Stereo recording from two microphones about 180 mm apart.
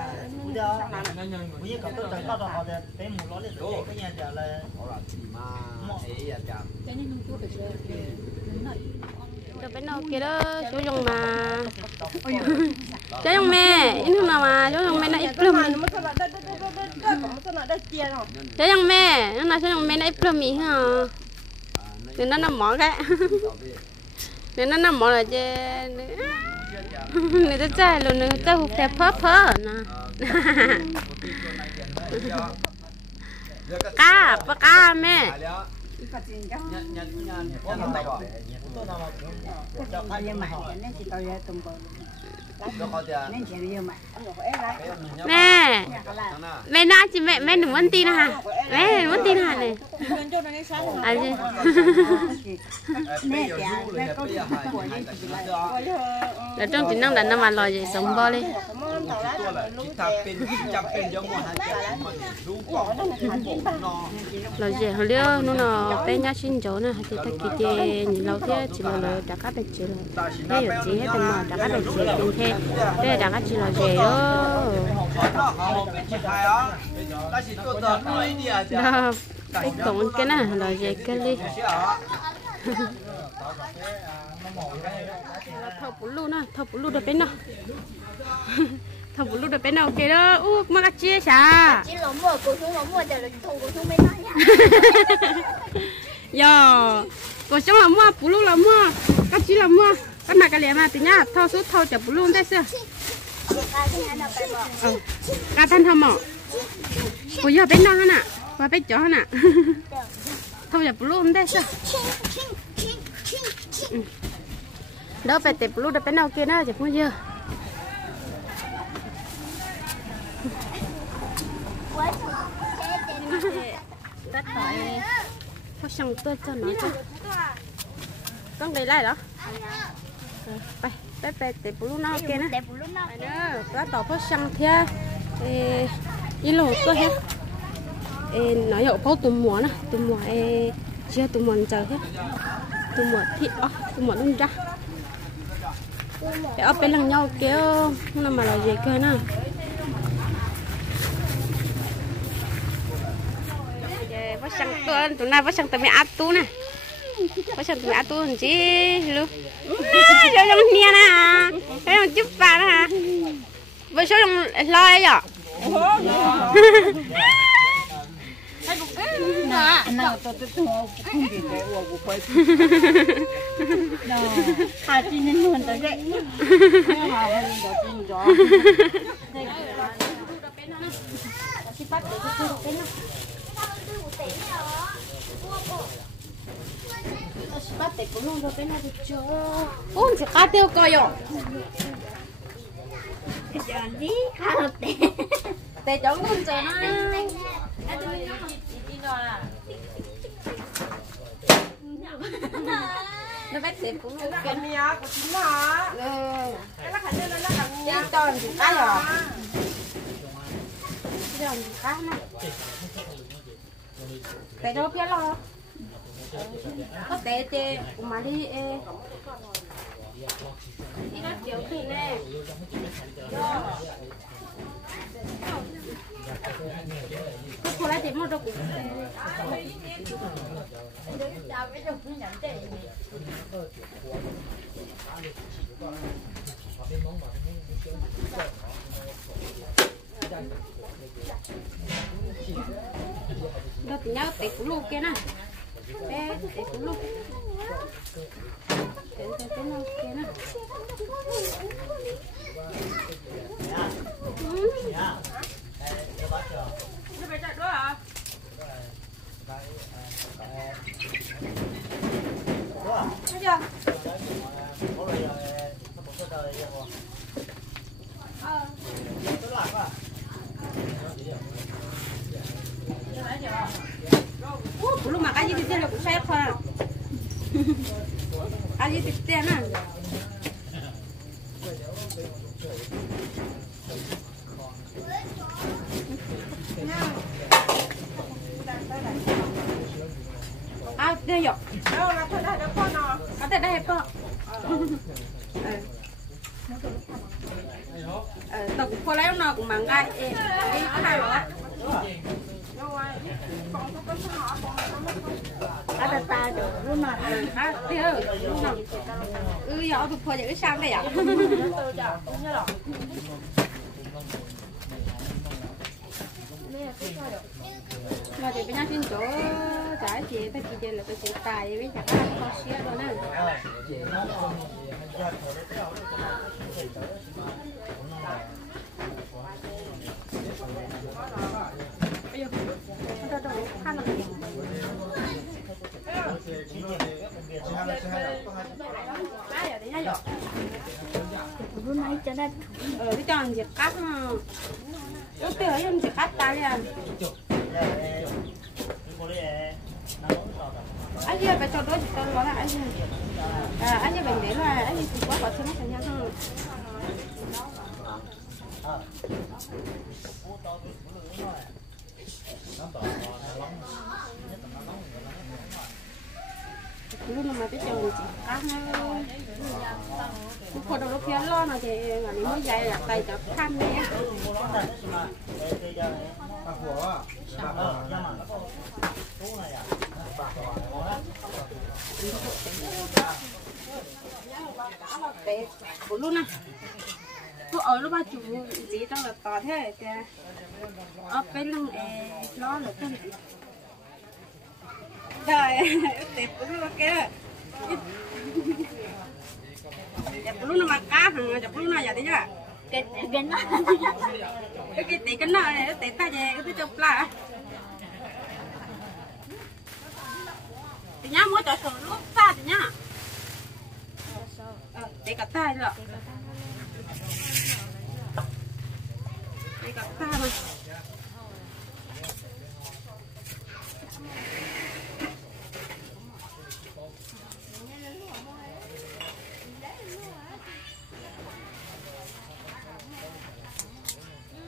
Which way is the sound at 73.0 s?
5° left (ahead or behind).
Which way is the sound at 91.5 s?
65° left (ahead or behind).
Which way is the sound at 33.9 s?
10° left (ahead or behind).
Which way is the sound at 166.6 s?
5° right (ahead or behind).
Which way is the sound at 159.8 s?
Centre (ahead or behind).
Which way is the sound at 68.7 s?
Centre (ahead or behind).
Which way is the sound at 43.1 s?
Centre (ahead or behind).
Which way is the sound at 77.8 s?
Centre (ahead or behind).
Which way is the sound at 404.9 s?
5° right (ahead or behind).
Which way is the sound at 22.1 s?
Centre (ahead or behind).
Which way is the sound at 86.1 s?
25° left (ahead or behind).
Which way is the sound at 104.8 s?
60° left (ahead or behind).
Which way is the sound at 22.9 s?
Centre (ahead or behind).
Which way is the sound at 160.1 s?
Centre (ahead or behind).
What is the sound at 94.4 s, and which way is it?
Speech, 55° left (ahead or behind).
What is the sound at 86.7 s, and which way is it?
Speech, 35° left (ahead or behind).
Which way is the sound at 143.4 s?
35° left (ahead or behind).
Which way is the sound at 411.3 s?
Centre (ahead or behind).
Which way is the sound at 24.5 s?
Centre (ahead or behind).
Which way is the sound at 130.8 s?
20° left (ahead or behind).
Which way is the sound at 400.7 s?
10° right (ahead or behind).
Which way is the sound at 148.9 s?
35° left (ahead or behind).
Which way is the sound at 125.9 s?
45° left (ahead or behind).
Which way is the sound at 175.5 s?
5° right (ahead or behind).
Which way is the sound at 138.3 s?
30° left (ahead or behind).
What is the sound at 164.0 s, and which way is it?
Speech, centre (ahead or behind).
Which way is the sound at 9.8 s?
5° right (ahead or behind).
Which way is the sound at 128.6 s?
20° left (ahead or behind).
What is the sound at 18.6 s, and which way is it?
A woman's voice, 5° right (ahead or behind).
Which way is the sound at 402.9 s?
5° left (ahead or behind).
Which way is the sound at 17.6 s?
20° right (ahead or behind).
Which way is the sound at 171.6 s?
Centre (ahead or behind).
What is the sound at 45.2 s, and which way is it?
Speech, 5° left (ahead or behind).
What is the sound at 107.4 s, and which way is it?
Speech, 60° left (ahead or behind).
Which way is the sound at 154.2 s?
Centre (ahead or behind).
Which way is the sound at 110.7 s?
60° left (ahead or behind).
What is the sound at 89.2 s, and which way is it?
Speech, 45° left (ahead or behind).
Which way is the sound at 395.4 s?
Centre (ahead or behind).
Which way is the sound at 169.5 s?
10° right (ahead or behind).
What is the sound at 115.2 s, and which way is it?
Speech, 20° left (ahead or behind).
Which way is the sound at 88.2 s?
35° left (ahead or behind).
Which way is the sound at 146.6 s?
30° left (ahead or behind).